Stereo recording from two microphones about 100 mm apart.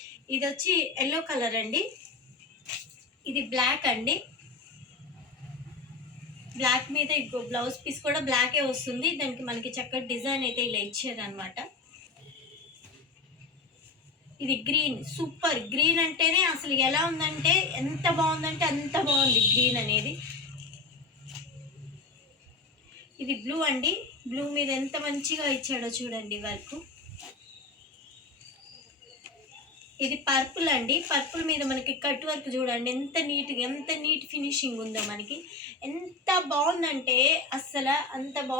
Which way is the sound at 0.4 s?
35° right (ahead or behind).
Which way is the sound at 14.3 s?
45° right (ahead or behind).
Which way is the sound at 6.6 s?
45° right (ahead or behind).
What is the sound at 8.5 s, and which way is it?
A woman's voice, 45° right (ahead or behind).